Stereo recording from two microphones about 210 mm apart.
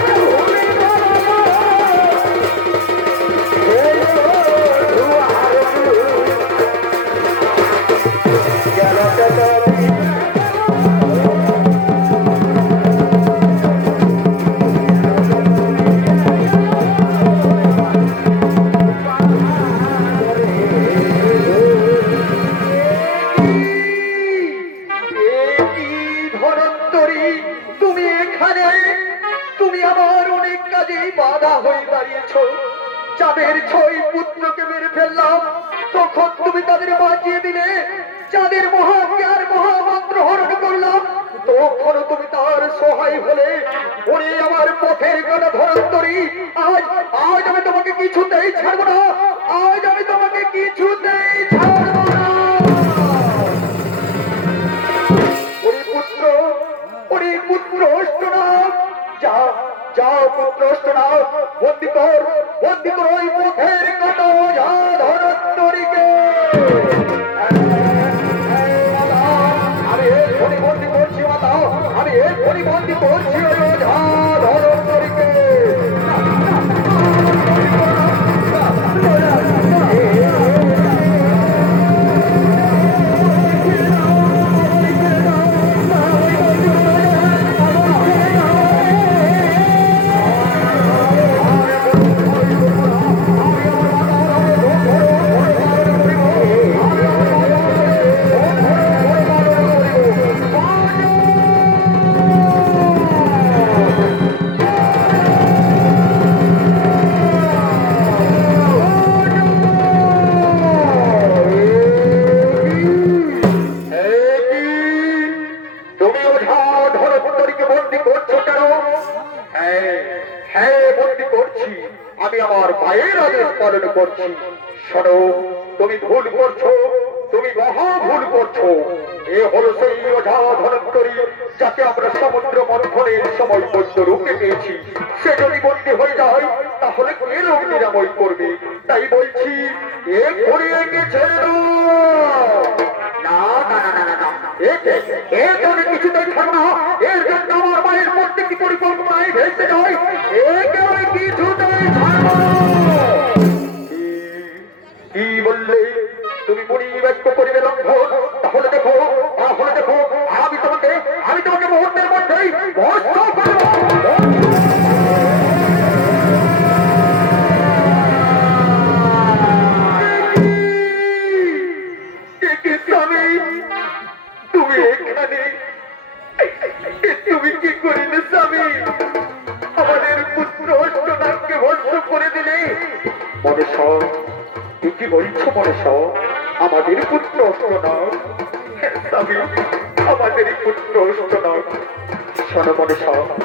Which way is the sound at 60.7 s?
40° left (ahead or behind).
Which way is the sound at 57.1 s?
40° left (ahead or behind).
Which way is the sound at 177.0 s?
45° left (ahead or behind).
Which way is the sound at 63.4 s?
40° left (ahead or behind).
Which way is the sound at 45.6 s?
45° left (ahead or behind).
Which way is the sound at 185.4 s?
45° left (ahead or behind).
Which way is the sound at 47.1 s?
40° left (ahead or behind).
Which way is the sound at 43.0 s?
45° left (ahead or behind).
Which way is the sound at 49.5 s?
40° left (ahead or behind).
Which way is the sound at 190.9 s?
45° left (ahead or behind).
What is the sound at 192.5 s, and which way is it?
Music, 45° left (ahead or behind).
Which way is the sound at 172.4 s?
45° left (ahead or behind).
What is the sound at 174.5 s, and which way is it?
Music, 45° left (ahead or behind).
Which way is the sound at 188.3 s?
45° left (ahead or behind).